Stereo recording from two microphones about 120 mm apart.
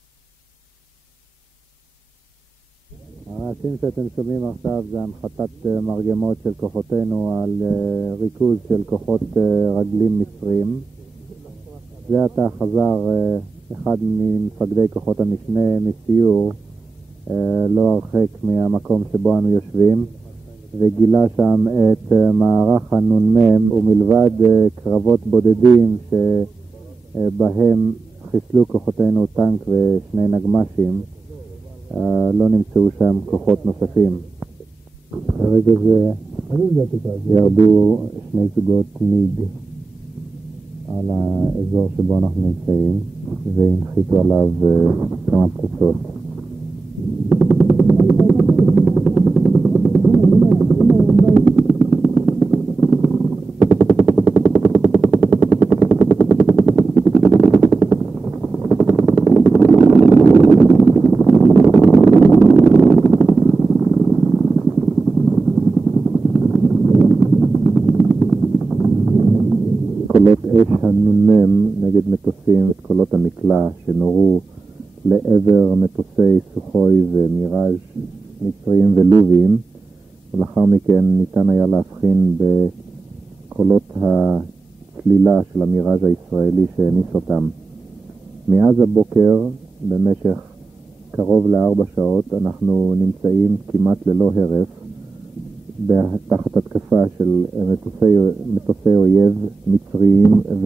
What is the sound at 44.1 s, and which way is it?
Speech, 5° right (ahead or behind).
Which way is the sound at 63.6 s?
10° right (ahead or behind).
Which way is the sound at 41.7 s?
5° right (ahead or behind).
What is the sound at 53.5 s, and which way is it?
Synthesizer, 15° right (ahead or behind).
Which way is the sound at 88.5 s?
10° right (ahead or behind).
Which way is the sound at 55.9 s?
15° right (ahead or behind).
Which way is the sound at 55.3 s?
20° right (ahead or behind).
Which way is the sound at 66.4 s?
10° right (ahead or behind).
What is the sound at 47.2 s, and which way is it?
Music, 10° right (ahead or behind).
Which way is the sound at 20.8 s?
5° right (ahead or behind).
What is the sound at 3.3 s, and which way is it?
Speech, 5° right (ahead or behind).